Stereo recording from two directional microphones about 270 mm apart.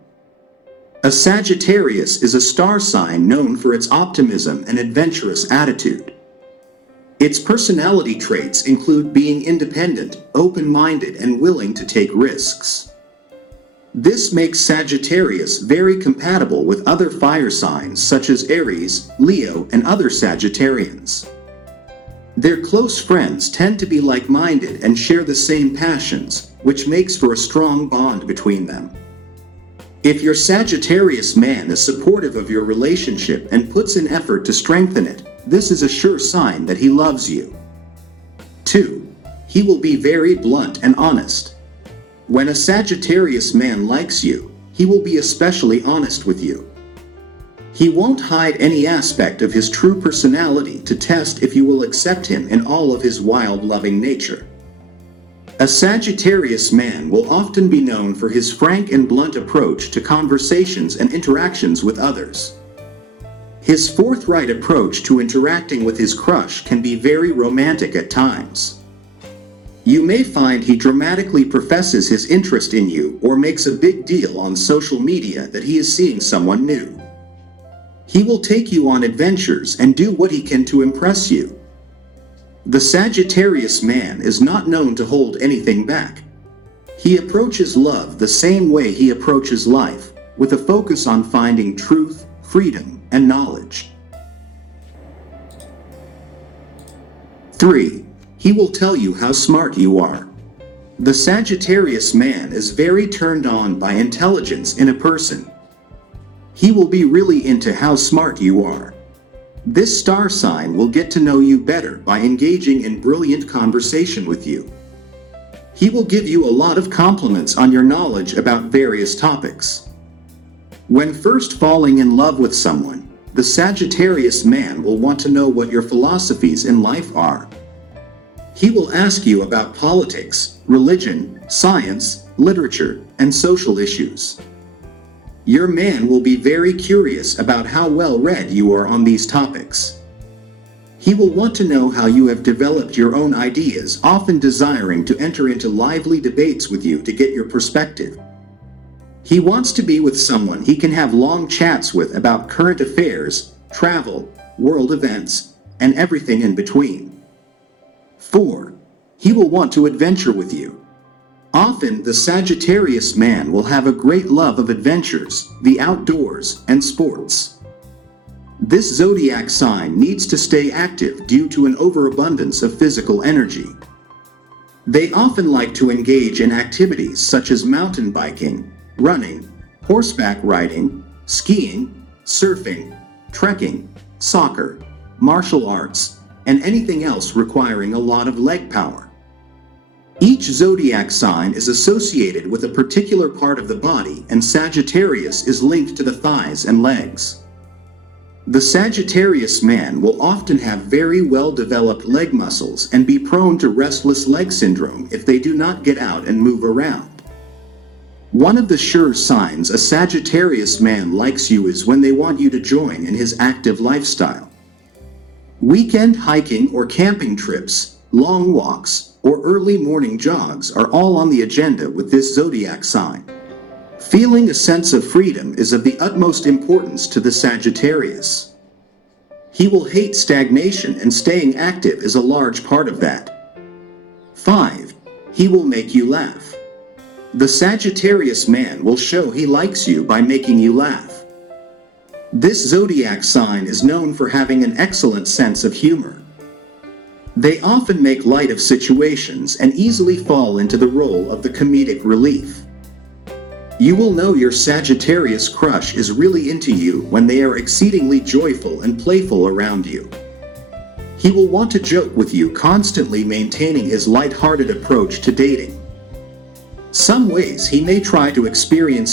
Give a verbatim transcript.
A Sagittarius is a star sign known for its optimism and adventurous attitude. Its personality traits include being independent, open-minded, and willing to take risks. This makes Sagittarius very compatible with other fire signs such as Aries, Leo, and other Sagittarians. Their close friends tend to be like-minded and share the same passions, which makes for a strong bond between them. If your Sagittarius man is supportive of your relationship and puts in effort to strengthen it, this is a sure sign that he loves you. two. He will be very blunt and honest. When a Sagittarius man likes you, he will be especially honest with you. He won't hide any aspect of his true personality to test if you will accept him in all of his wild, loving nature. A Sagittarius man will often be known for his frank and blunt approach to conversations and interactions with others. His forthright approach to interacting with his crush can be very romantic at times. You may find he dramatically professes his interest in you or makes a big deal on social media that he is seeing someone new. He will take you on adventures and do what he can to impress you. The Sagittarius man is not known to hold anything back. He approaches love the same way he approaches life, with a focus on finding truth, freedom, and knowledge. three. He will tell you how smart you are. The Sagittarius man is very turned on by intelligence in a person. He will be really into how smart you are. This star sign will get to know you better by engaging in brilliant conversation with you. He will give you a lot of compliments on your knowledge about various topics. When first falling in love with someone, the Sagittarius man will want to know what your philosophies in life are. He will ask you about politics, religion, science, literature, and social issues. Your man will be very curious about how well read you are on these topics. He will want to know how you have developed your own ideas, often desiring to enter into lively debates with you to get your perspective. He wants to be with someone he can have long chats with about current affairs, travel, world events, and everything in between. four. He will want to adventure with you. Often, the Sagittarius man will have a great love of adventures, the outdoors, and sports. This zodiac sign needs to stay active due to an overabundance of physical energy. They often like to engage in activities such as mountain biking, running, horseback riding, skiing, surfing, trekking, soccer, martial arts, and anything else requiring a lot of leg power. Each zodiac sign is associated with a particular part of the body, and Sagittarius is linked to the thighs and legs. The Sagittarius man will often have very well-developed leg muscles and be prone to restless leg syndrome if they do not get out and move around. One of the sure signs a Sagittarius man likes you is when they want you to join in his active lifestyle. Weekend hiking or camping trips, long walks, or early morning jogs are all on the agenda with this zodiac sign. Feeling a sense of freedom is of the utmost importance to the Sagittarius. He will hate stagnation, and staying active is a large part of that. five. He will make you laugh. The Sagittarius man will show he likes you by making you laugh. This zodiac sign is known for having an excellent sense of humor. They often make light of situations and easily fall into the role of the comedic relief. You will know your Sagittarius crush is really into you when they are exceedingly joyful and playful around you. He will want to joke with you, constantly maintaining his light-hearted approach to dating. Some ways he may try to experience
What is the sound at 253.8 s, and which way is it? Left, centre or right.
Speech, right.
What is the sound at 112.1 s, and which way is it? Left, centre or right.
A man's voice, right.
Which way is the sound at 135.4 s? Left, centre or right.
Right.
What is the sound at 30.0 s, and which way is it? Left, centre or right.
Speech, right.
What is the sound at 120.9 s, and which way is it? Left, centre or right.
A man's voice, right.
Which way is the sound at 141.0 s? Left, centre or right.
Right.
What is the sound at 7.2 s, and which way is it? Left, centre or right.
Speech, right.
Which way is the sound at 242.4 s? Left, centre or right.
Right.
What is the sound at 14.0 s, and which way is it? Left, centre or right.
Speech, right.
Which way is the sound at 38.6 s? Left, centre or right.
Right.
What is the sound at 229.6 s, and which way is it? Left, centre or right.
Speech, right.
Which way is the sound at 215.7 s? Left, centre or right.
Right.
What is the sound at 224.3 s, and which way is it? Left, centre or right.
Speech, right.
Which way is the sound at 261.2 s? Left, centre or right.
Right.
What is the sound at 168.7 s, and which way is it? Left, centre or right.
A man's voice, right.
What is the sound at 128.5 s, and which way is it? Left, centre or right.
A man's voice, right.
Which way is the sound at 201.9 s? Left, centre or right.
Right.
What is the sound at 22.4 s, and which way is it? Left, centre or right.
Speech, right.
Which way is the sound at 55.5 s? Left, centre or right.
Right.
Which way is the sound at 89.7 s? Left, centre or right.
Right.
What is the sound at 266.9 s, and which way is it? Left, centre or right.
Speech, right.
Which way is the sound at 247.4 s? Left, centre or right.
Right.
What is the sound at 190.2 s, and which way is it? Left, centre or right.
Speech, right.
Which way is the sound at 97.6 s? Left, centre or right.
Right.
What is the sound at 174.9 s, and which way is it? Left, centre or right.
A man's voice, right.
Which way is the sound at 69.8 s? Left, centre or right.
Right.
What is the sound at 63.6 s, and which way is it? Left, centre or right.
Speech, right.